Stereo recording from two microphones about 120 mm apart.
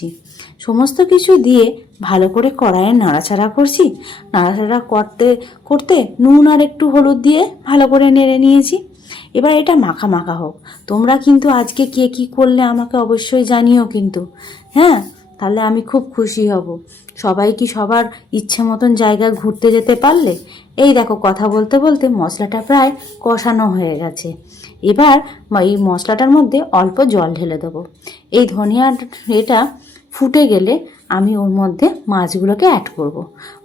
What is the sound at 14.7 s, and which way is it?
A woman's voice, 50° left (ahead or behind).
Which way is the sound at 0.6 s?
40° left (ahead or behind).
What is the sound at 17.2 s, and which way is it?
A woman's voice, 30° left (ahead or behind).